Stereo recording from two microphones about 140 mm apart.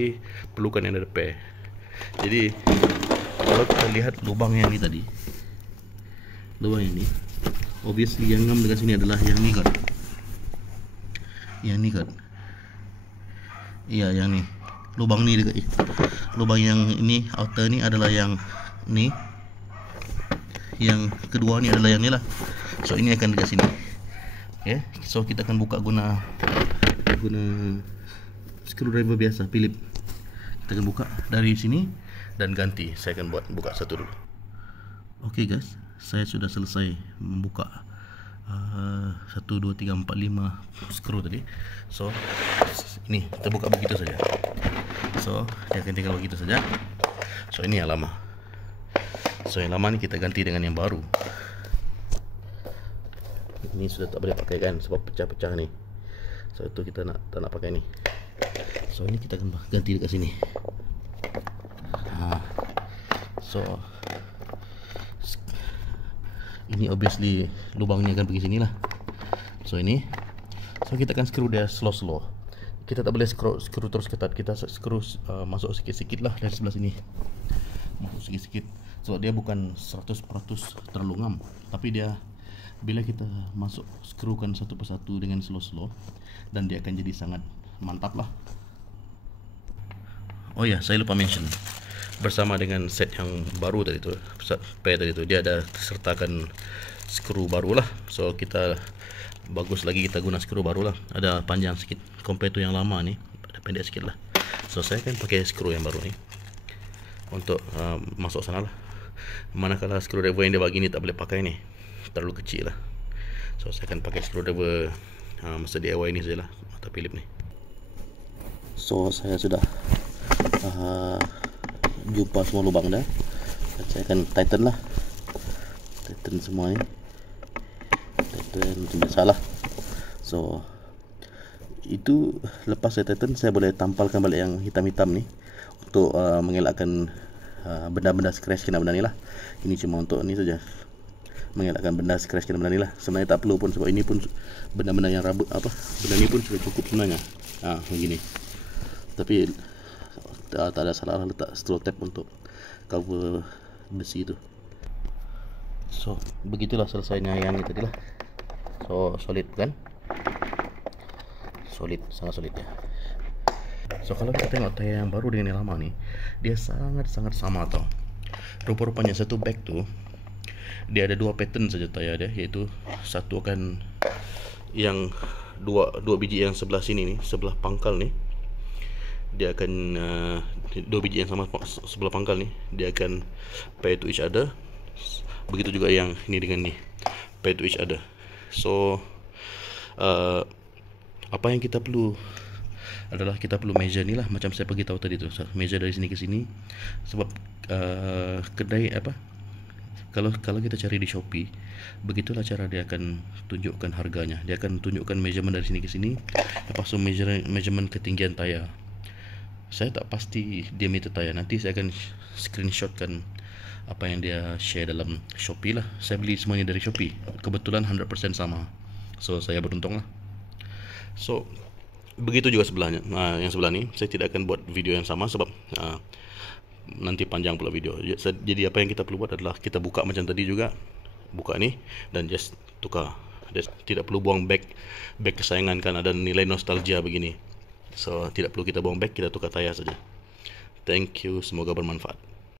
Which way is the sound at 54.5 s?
20° left (ahead or behind).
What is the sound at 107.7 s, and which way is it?
Speech, 10° left (ahead or behind).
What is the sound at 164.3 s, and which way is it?
Speech, 5° left (ahead or behind).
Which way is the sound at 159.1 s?
5° left (ahead or behind).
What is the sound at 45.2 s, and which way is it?
Speech, 10° right (ahead or behind).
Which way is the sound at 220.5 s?
15° right (ahead or behind).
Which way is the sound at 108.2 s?
10° right (ahead or behind).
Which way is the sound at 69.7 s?
45° left (ahead or behind).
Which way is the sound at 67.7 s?
40° left (ahead or behind).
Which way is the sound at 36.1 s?
20° left (ahead or behind).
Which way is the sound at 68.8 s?
35° right (ahead or behind).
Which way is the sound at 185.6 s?
5° right (ahead or behind).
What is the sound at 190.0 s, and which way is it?
Speech, 15° right (ahead or behind).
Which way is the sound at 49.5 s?
20° right (ahead or behind).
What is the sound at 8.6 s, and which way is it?
Speech, 5° left (ahead or behind).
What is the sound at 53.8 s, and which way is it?
Speech, 35° left (ahead or behind).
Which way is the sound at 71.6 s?
50° left (ahead or behind).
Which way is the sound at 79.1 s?
55° left (ahead or behind).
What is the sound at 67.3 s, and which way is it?
Speech, 25° left (ahead or behind).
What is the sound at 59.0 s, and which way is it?
Speech, 60° left (ahead or behind).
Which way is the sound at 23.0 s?
10° right (ahead or behind).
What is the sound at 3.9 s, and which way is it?
Speech, 15° right (ahead or behind).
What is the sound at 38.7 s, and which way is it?
Speech, 15° left (ahead or behind).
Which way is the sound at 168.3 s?
20° right (ahead or behind).